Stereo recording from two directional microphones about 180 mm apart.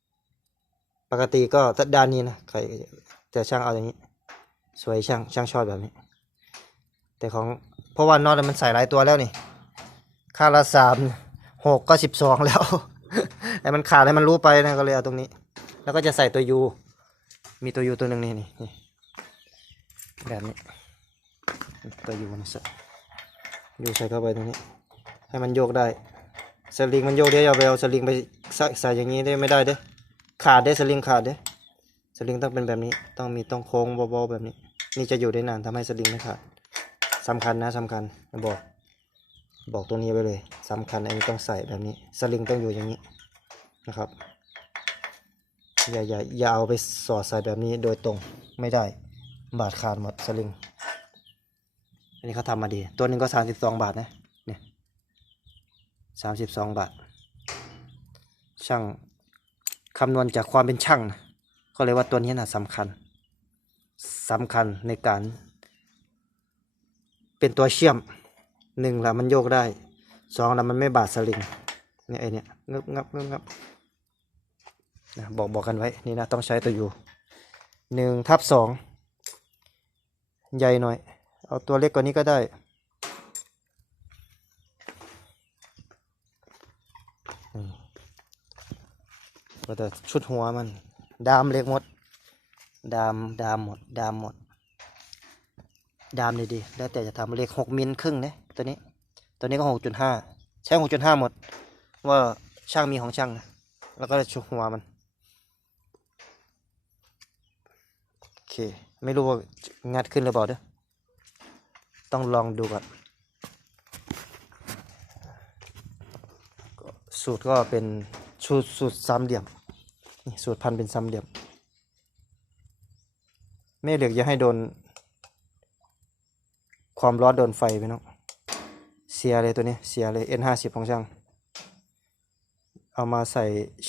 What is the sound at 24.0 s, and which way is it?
Speech, 10° left (ahead or behind).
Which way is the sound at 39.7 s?
15° left (ahead or behind).